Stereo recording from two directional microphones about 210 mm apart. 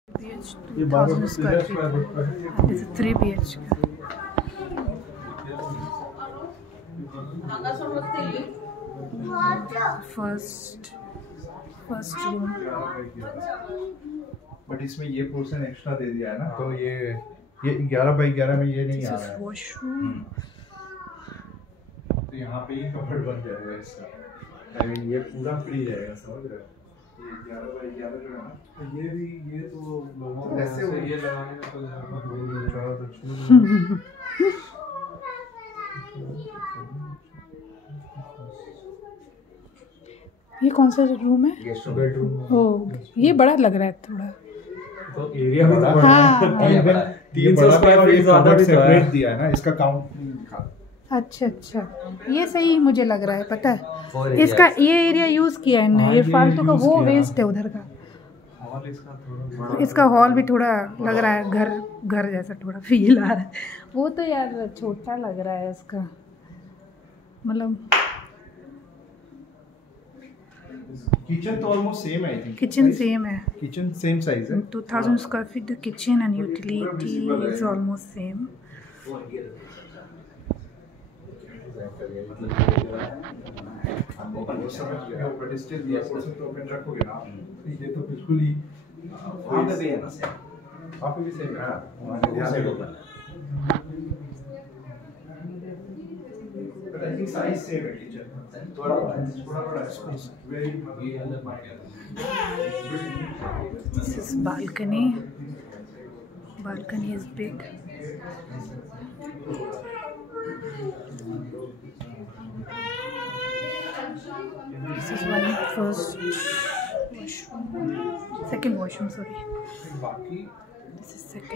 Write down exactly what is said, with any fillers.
B H two thousand square feet. It's a three B H K. First, first room. But इसमें ये portion extra दे दिया है ना, तो ये ये ग्यारह बाई ग्यारह में ये नहीं आ रहा है। वॉशरूम। तो यहाँ पे ही कपड़ बन जाएगा इसका। आई मीन ये पूरा फ्री रहेगा, समझ रहे हो? ये ग्यारह बाई ग्यारह जो है ना, तो ये भी ये तो लोगों को ऐसे ये लगाने का तो ज़्यादा तो छूट। ये कौन सा रूम है? Guest bedroom. ओह, ये बड़ा लग रहा है थोड़ा। तो एरिया भी बड़ा है। तीन सौ स्क्वायर फीट ज़्यादा सेपरेट दिया है ना, इसका काउंट नहीं दिखा। अच्छा अच्छा, ये सही मुझे लग रहा है, पता है इसका ये एरिया यूज किया है ना, ये फालतू का वो वेस्ट है उधर का। हॉल इसका थोड़ा, इसका हॉल भी थोड़ा लग रहा है घर घर जैसा थोड़ा फील आ रहा है। वो तो यार छोटा लग रहा है इसका, मतलब किचन तो ऑलमोस्ट सेम है। आई थिंक किचन सेम है, किचन सेम साइज है। two thousand square feet the kitchen and utility is almost same. But still ये पोर्शन तो ओपन रखोगे ना, ये तो बिल्कुल ही वहां पे भी है ना, वहां पे भी सेम है। वहां से ओपन है, but I think size same है किचन, थोड़ा थोड़ा बड़ा स्पेस, वेरी ये अंदर पार्ट है। This is balcony, balcony is big. This is one first washroom, second washroom, sorry. This is second.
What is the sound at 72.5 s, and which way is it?
Speech, 5° left (ahead or behind).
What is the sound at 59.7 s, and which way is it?
A woman's voice, 15° left (ahead or behind).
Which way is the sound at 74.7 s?
Centre (ahead or behind).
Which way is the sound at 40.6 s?
35° left (ahead or behind).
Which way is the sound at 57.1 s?
10° left (ahead or behind).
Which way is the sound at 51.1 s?
20° left (ahead or behind).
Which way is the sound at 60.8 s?
5° left (ahead or behind).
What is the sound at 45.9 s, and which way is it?
A woman's voice, 30° left (ahead or behind).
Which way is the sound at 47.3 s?
50° left (ahead or behind).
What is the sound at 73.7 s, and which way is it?
Speech, 35° left (ahead or behind).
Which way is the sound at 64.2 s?
20° left (ahead or behind).